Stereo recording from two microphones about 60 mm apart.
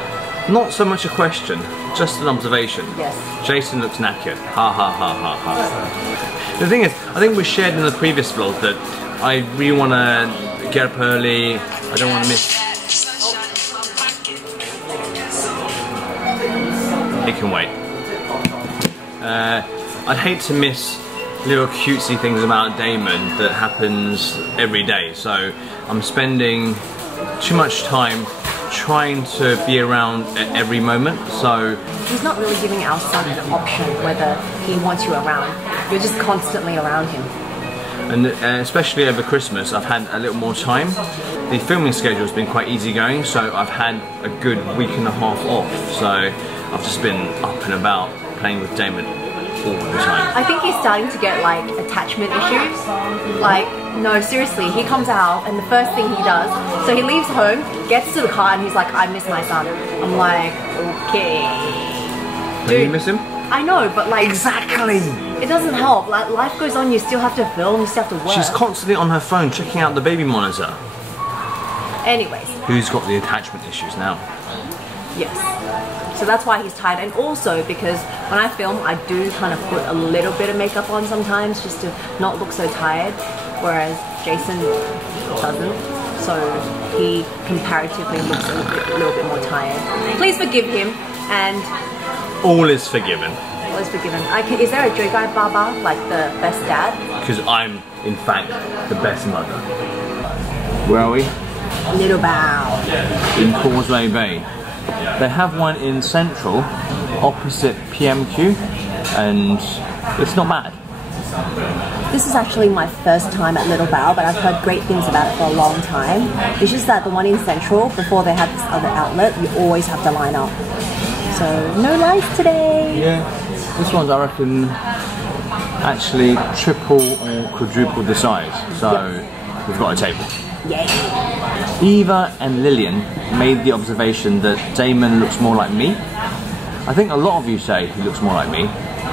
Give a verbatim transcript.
Not so much a question, just an observation. Yes. Jason looks knackered. Ha ha ha ha ha. The thing is, I think we shared in the previous vlog that I really want to get up early. I don't want to miss. It can wait. Uh, I'd hate to miss little cutesy things about Damon that happens every day. So I'm spending too much time trying to be around at every moment. So he's not really giving our son an option whether he wants you around. You're just constantly around him. And uh, especially over Christmas, I've had a little more time. The filming schedule has been quite easygoing, so I've had a good week and a half off. So I've just been up and about playing with Damon all the time. I think he's starting to get like attachment issues. Like, no, seriously, he comes out and the first thing he does, so he leaves home, gets to the car and he's like, I miss my son. I'm like, okay. Do you miss him? I know, but like... Exactly! It doesn't help. Like, life goes on, you still have to film, you still have to work. She's constantly on her phone checking out the baby monitor. Anyways. Who's got the attachment issues now? Yes. So that's why he's tired, and also because when I film I do kind of put a little bit of makeup on sometimes just to not look so tired, whereas Jason doesn't, so he comparatively looks a little bit, a little bit more tired. Please forgive him, and all is forgiven. All is forgiven. I can, is there a Jogai Baba, like the best dad? Because I'm in fact the best mother. Where are we? Little Bao. In Causeway Bay. They have one in Central, opposite P M Q, and it's not bad. This is actually my first time at Little Bao, but I've heard great things about it for a long time. It's just that the one in Central, before they have this other outlet, you always have to line up. So, no lines today! Yeah, this one's, I reckon, actually triple or quadruple the size, so yep. We've got a table. Yay! Eva and Lillian made the observation that Damon looks more like me. I think a lot of you say he looks more like me.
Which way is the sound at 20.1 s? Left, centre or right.
Centre.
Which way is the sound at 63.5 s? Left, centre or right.
Centre.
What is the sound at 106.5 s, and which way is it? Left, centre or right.
A man's voice, right.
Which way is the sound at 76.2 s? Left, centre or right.
Centre.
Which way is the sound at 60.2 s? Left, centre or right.
Left.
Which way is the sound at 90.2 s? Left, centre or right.
Centre.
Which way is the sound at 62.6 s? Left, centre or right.
Centre.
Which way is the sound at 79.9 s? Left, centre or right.
Centre.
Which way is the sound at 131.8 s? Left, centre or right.
Centre.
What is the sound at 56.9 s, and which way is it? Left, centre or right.
A woman's voice, centre.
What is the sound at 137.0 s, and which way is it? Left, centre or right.
Speech, right.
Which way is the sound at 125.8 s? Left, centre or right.
Centre.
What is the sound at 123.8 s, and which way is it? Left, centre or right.
Speech, right.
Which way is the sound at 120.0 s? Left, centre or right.
Left.